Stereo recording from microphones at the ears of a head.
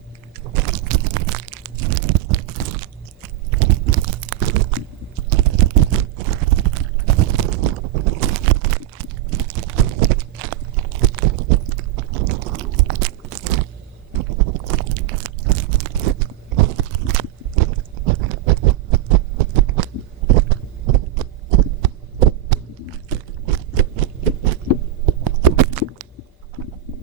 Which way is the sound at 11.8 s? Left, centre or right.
Right.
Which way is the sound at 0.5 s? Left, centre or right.
Right.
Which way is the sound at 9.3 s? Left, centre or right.
Right.